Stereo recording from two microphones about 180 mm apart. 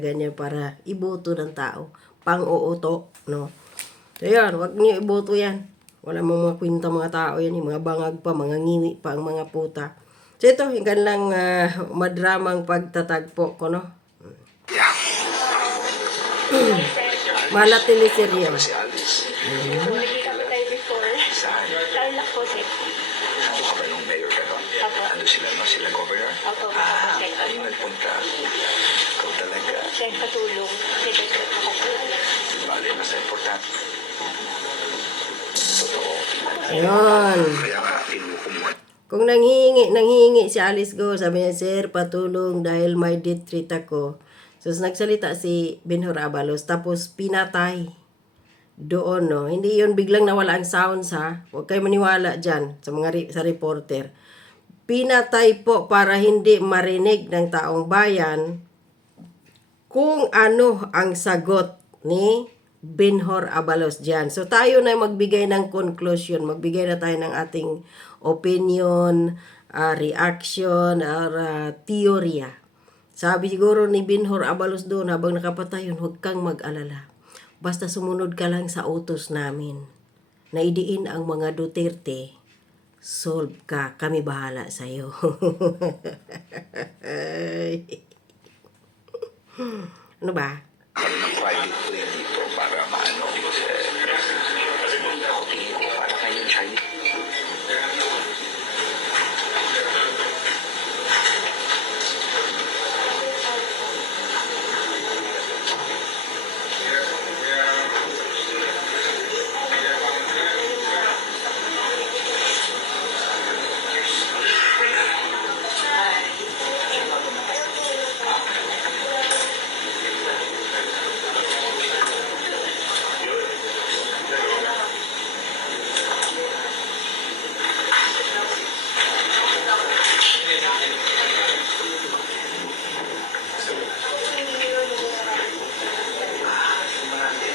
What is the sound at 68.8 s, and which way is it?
Speech, centre (ahead or behind).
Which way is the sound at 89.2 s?
5° right (ahead or behind).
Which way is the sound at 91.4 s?
35° left (ahead or behind).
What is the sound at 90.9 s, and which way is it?
Speech, 80° left.